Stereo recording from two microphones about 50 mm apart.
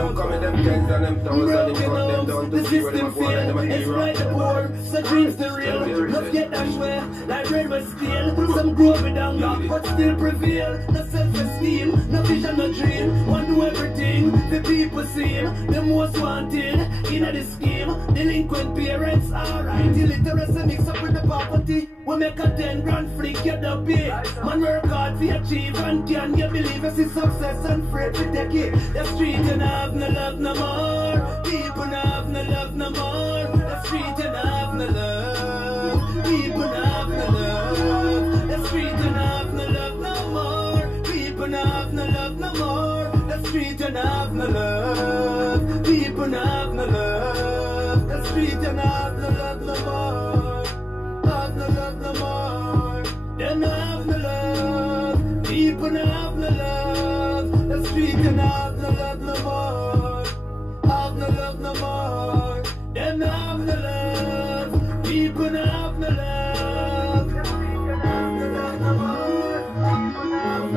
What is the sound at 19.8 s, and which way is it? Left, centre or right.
Music, right.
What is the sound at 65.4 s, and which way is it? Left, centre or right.
Music, right.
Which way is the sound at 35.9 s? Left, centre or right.
Centre.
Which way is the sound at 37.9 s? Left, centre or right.
Right.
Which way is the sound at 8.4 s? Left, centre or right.
Centre.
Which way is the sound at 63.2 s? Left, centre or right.
Centre.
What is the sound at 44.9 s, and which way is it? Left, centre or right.
Music, centre.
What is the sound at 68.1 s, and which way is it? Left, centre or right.
Music, centre.